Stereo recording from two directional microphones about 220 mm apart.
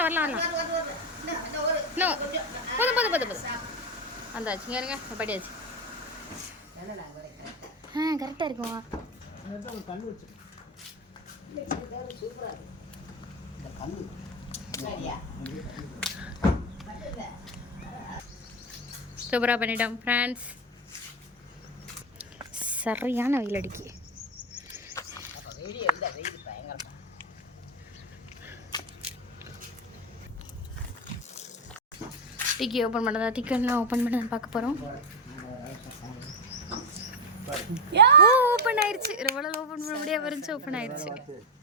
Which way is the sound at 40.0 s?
Centre (ahead or behind).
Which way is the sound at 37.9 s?
50° right (ahead or behind).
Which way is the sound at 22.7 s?
5° right (ahead or behind).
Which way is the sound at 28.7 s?
20° left (ahead or behind).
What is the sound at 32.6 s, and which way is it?
A woman's voice, centre (ahead or behind).